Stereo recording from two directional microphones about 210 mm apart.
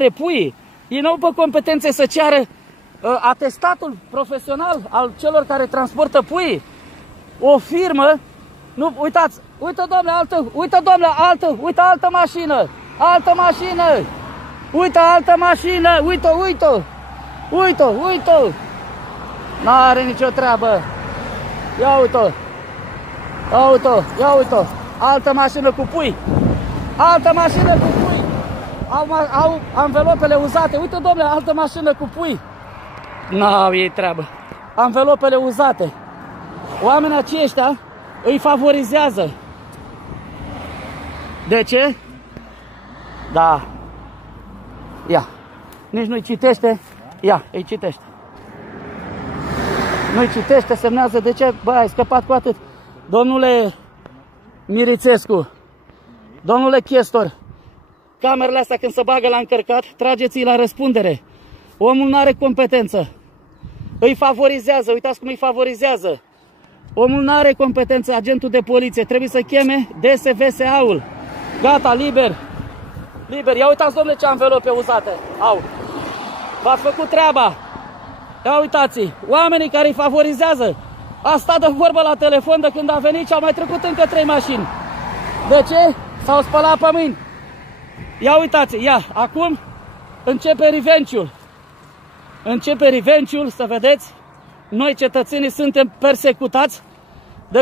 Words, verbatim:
Puii, ei nu au competențe să ceară uh, atestatul profesional al celor care transportă puii. O firmă, nu, uitați, uite domnule, altă, uite domnule, altă, uite altă mașină, altă mașină, uite altă mașină, uite, uite, uite, uite, n-are nicio treabă, ia uite, ia uite, ia uite, altă mașină cu pui, altă mașină cu pui. Au, au anvelopele uzate. Uite, domnule, altă mașină cu pui. N-au ei treabă. Anvelopele uzate. Oamenii aceștia îi favorizează. De ce? Da. Ia. Nici nu-i citește. Ia, îi citește. Nu-i citește, semnează. De ce? Bă, ai scăpat cu atât. Domnule Mirițescu, domnule chestor, camerele astea când se bagă la încărcat, trageți-i la răspundere. Omul nu are competență. Îi favorizează, uitați cum îi favorizează. Omul nu are competență, agentul de poliție. Trebuie să cheme D S V S A-ul. Gata, liber. Liber. Ia uitați, domnule, ce anvelope uzate au. V-ați făcut treaba. Ia uitați, oamenii care îi favorizează. A stat de vorbă la telefon de când a venit și au mai trecut încă trei mașini. De ce? S-au spălat pe mâini. Ia uitați, ia, acum începe revenciul. Începe revenciul, să vedeți, noi cetățenii suntem persecutați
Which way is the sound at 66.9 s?
20° right (ahead or behind).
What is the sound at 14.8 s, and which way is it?
Speech, 10° right (ahead or behind).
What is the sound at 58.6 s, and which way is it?
Speech, 35° right (ahead or behind).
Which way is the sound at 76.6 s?
35° right (ahead or behind).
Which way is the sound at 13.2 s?
25° right (ahead or behind).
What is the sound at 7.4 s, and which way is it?
Speech, 15° right (ahead or behind).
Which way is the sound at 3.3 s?
15° right (ahead or behind).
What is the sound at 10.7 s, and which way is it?
Speech, centre (ahead or behind).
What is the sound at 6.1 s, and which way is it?
Speech, 5° right (ahead or behind).